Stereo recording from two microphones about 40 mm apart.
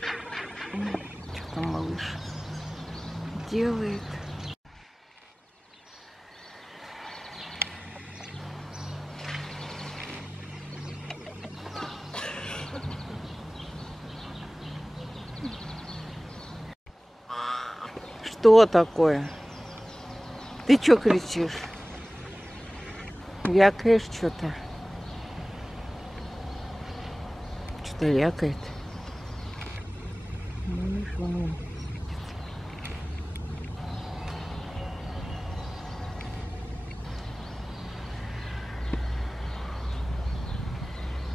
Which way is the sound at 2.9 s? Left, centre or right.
Centre.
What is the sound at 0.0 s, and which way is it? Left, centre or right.
Fowl, centre.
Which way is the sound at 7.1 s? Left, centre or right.
Centre.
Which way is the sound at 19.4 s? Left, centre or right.
Centre.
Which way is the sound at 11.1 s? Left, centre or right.
Centre.